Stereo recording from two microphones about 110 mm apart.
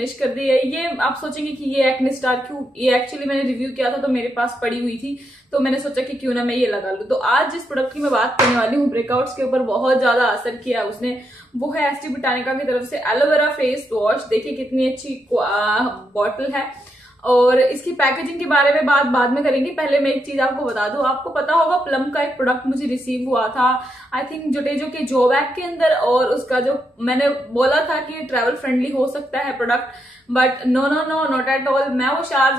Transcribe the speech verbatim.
Finish कर दी है। ये आप सोचेंगे कि ये एक्ने स्टार क्यों, ये एक्चुअली मैंने रिव्यू किया था तो मेरे पास पड़ी हुई थी, तो मैंने सोचा कि क्यों ना मैं ये लगा लूं। तो आज जिस प्रोडक्ट की मैं बात करने वाली हूँ, ब्रेकआउट्स के ऊपर बहुत ज्यादा असर किया उसने, वो है एस टी बोटानिका की तरफ से एलोवेरा फेस वॉश। देखिए कितनी अच्छी बॉटल है, और इसकी पैकेजिंग के बारे में बात बाद में करेंगे। पहले मैं एक चीज आपको बता दूं, आपको पता होगा प्लम का एक प्रोडक्ट मुझे रिसीव हुआ था आई थिंक जोटेजो के जोबैग के अंदर, और उसका जो मैंने बोला था कि ट्रैवल फ्रेंडली हो सकता है product, but no no no not at all. मैं वो शार्ज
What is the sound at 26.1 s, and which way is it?
A man's voice, 10° left (ahead or behind).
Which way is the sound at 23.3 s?
5° left (ahead or behind).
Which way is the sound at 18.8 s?
10° left (ahead or behind).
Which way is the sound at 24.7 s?
Centre (ahead or behind).